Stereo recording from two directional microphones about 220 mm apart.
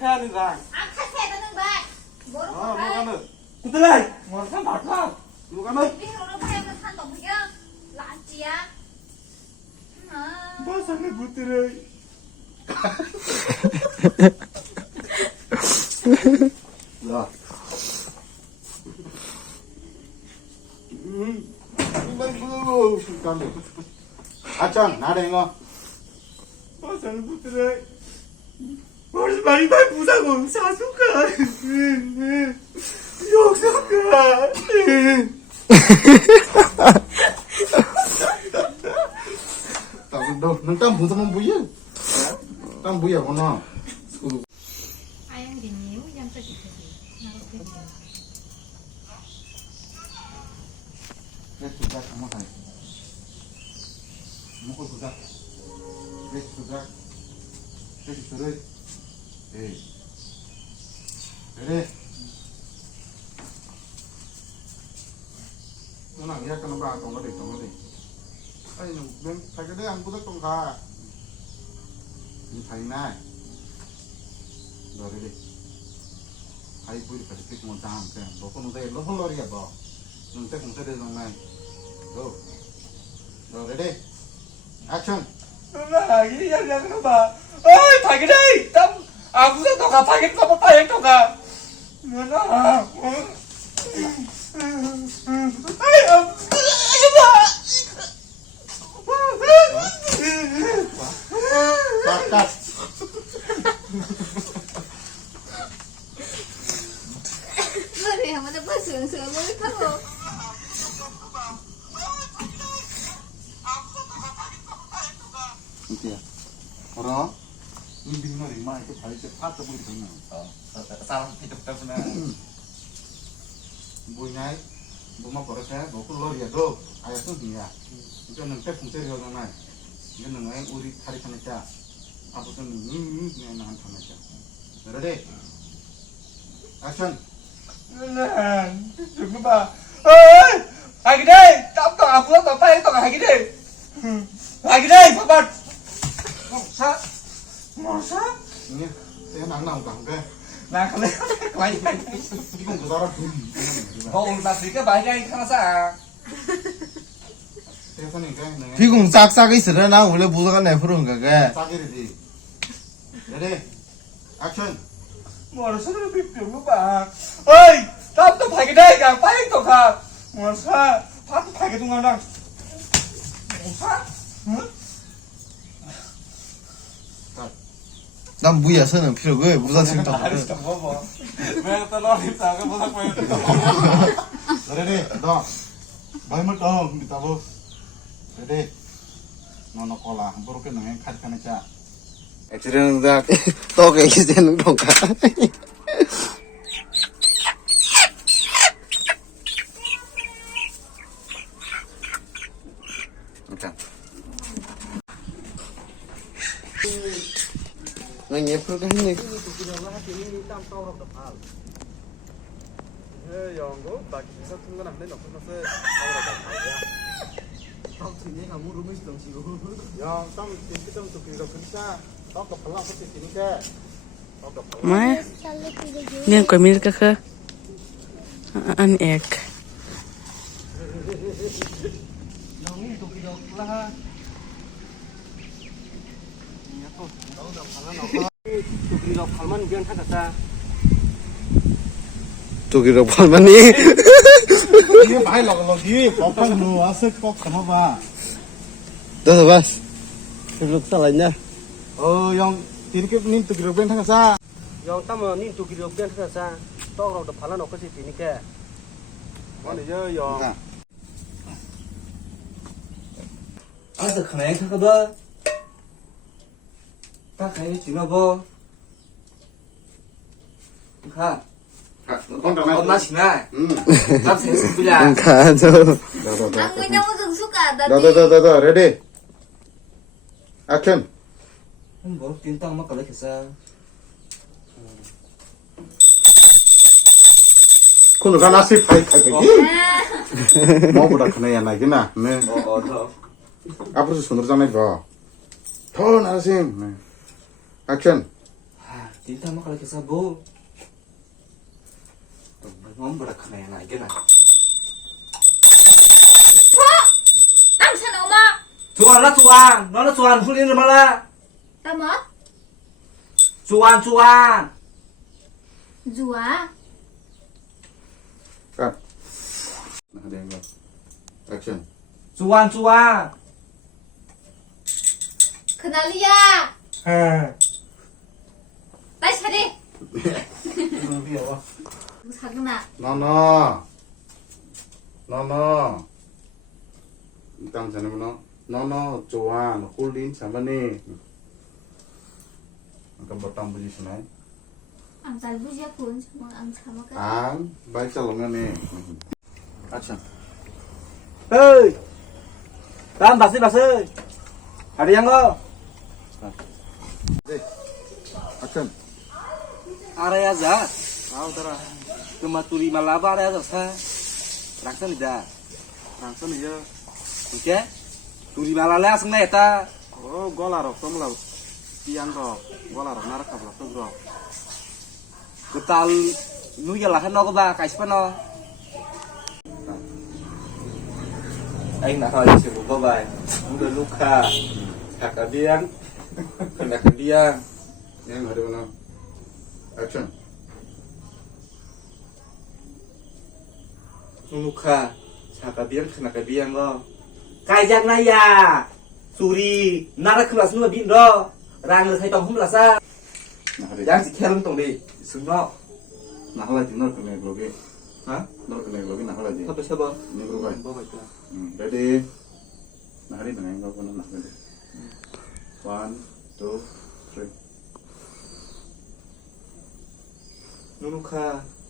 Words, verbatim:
খেয়ালি যাই আচ্ছা খেদা নং ভাই বড় কথা মোকানো কুতলাই মরসা ভাটলা মোকানো বিহরো ভাই আমার শান্ত হইয়া লাচিয়া হ্যাঁ বস আমি ভূতরে লা হুম তুমি বলো কানে আচ্ছা না দেঙ্গো বস আমি ভূতরে বস বাড়ি ভাই পূজা গো শাশুকা योगसुका tahu dah nang bu sama buya tam buya mana ayam diniu yang tadi naruh ke wes sudah sama kan mukul sudah wes sudah wes sudah eh eh nó làm ra con ba con có để con có để đây là bên phải cái đấy ăn cũng rất con kha như thầy này rồi đi thầy bui phải thích một trăm xem nó không dễ nó không lo gì bỏ mình sẽ không sẽ đi trong này rồi rồi đấy đi action là cái gì vậy các bạn ơi thầy cái đây trong à cũng rất con kha thầy cái con tay con kha mà nó ai ơi cắt nó thì mà nó bắt sướng sướng mới khóc rồi kìa đó mình bình nó thì mai cái phải sẽ phát cho bụi thế nào sao thì tập tập này bụi này bụi mà có cái xe bụi cũng lo gì đâu ai cũng gì à cho nên cái không chơi được này nên là anh uri thari khana cha apa tu ni ni ni nahan khana cha ready action nè đừng có bà ơi hai cái đây tao tao áp tao tay tao hai cái đây hai cái đây các bạn màu sắc màu sắc nhé thế nắng nào cả cái nắng cái này quay cái không có đó không ta xí cái bài đây khana sa 피공 싹싹 있으려 나 원래 부서가 내부른 거게 싹이지 레디 액션 뭐라 소리를 삐삐로 봐 어이 다음부터 발게 돼 그냥 빨리 또 가 뭐라 사 파도 발게 동안랑 뭐사 응? 난 무야 서는 필요고 무사 지금 다 버려 왜 또 너리 싸게 무사 버려 레디 너 많이 먹어 근데 뭐 Ready, nono kola, baru kan nang kat kan aja. Ejeng dak, to kayak gitu nung dong kan. Macam. Nang nyepul kan ni. Hei, yang go, bagi kita tunggu nampak nak nak se. tao thì nhé kamu rumah sedang sih. Yang tam itu tam tu kira kerja, tao kepelang seperti ini ke. Ma Niyan ko minit ka ka An ek Nangin tukidok lah Nyato Tukidok kalan apa Tukidok kalman bian tak kata Tukidok kalman ni Dia bahaya log lagi Papa nu asik kok kenapa Dah bas Tukidok salahnya Oh yang Tirikip ni tukidok bian tak kata Yang tamu ni tukidok bian tak kata Tahu orang dah palan apa sih ini ke Mana je yang Ada kena yang apa Tak kena cina apa Kan Con tròn này con nói này Lắp sẽ xung bây giờ Khá chứ Các người nhau có dừng xúc cả Đó đó đó đó ready Action Anh bố tiếng tao mắc cả lấy kìa sao Con nó nasi phải khai cái gì Mau budak kena này cái nào nè Apa sih sundur sana itu Thon nasi Action Tiếng tao mắc cả lấy kìa sao bố Ngomong budak kena này cái nào Tam san oma Cuan lah cuan Nó là cuan Fulin rồi mà là Tam á Cuan cuan Dua Kan Nah ada yang gak Action Cuan cuan Kenali ya Heh Baik sekali Kenali apa Sakna No no No no Tam sana mana No no cuan Fulin sama ni Akan bertam bunyi senai Ang tal buja pun sama ang sama kan. Ang baik calonnya nih. Action. Hei. Tam basi basi. Ada yang go? Deh. Action. Area aja. Ah utara. Kematuri malaba area aja. Langsung ida. Langsung aja. Oke. Turi malala langsung neta. Oh, gua larok kamu larok. Tiang kok. Gua larok narak kabel tuh bro. Betal nu ya lah nó có ba cái spano anh đã hỏi sự của bài udah luka hak adian kena kedian yang ada mana action luka hak adian kena kedian lo kayak naya suri narak kelas nu bin do rang thấy tông không là sao Jangan si keren tong di sunro. Nah lagi nol kena bloge. Hah? Nol kena bloge nah lagi. Apa siapa? Ini berubah. Berubah itu. Hmm. Ready. Nah hari dengan kau pun nah ready. One, two, three. Nunuka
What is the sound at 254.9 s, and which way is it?
Speech, centre (ahead or behind).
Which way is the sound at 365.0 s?
15° right (ahead or behind).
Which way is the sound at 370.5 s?
Centre (ahead or behind).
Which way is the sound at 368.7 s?
15° right (ahead or behind).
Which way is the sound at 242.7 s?
Centre (ahead or behind).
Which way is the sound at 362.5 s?
20° right (ahead or behind).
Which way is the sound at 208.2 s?
5° right (ahead or behind).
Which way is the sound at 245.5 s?
40° right (ahead or behind).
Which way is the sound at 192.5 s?
30° right (ahead or behind).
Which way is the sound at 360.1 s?
15° right (ahead or behind).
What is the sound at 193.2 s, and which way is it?
Speech, 5° left (ahead or behind).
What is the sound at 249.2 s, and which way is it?
Speech, 20° right (ahead or behind).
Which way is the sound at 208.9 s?
5° left (ahead or behind).